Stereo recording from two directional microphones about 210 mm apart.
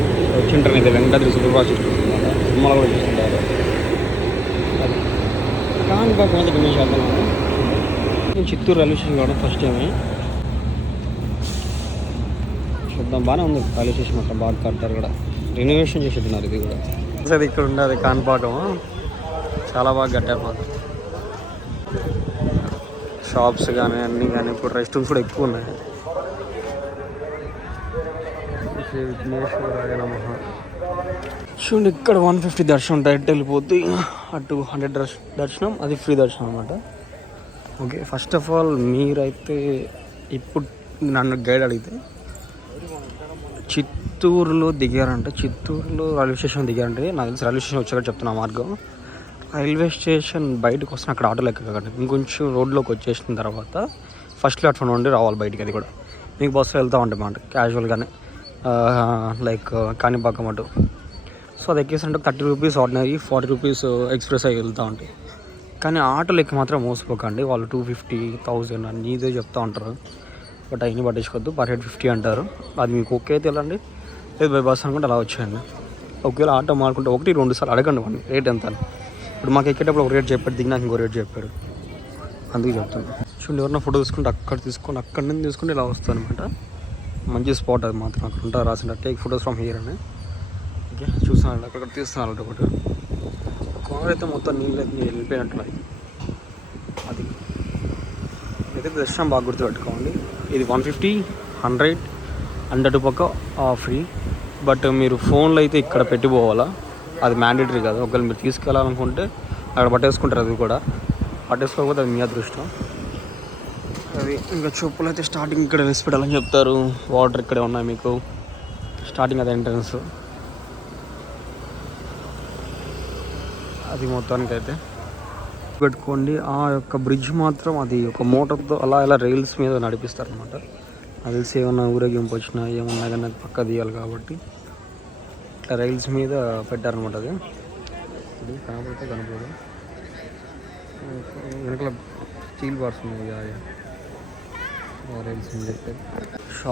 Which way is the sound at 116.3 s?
5° left (ahead or behind).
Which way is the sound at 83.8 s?
Centre (ahead or behind).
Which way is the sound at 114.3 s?
15° right (ahead or behind).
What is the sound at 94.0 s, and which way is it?
Speech, 10° right (ahead or behind).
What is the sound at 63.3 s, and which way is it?
Speech, 25° right (ahead or behind).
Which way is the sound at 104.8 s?
Centre (ahead or behind).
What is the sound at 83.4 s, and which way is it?
Speech, 5° right (ahead or behind).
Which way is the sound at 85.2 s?
15° right (ahead or behind).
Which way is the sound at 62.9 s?
10° right (ahead or behind).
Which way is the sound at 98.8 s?
15° right (ahead or behind).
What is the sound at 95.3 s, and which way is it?
Speech, 5° right (ahead or behind).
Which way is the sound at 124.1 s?
10° right (ahead or behind).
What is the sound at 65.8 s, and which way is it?
Speech, 10° right (ahead or behind).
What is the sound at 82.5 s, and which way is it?
Speech, 15° right (ahead or behind).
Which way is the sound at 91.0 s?
Centre (ahead or behind).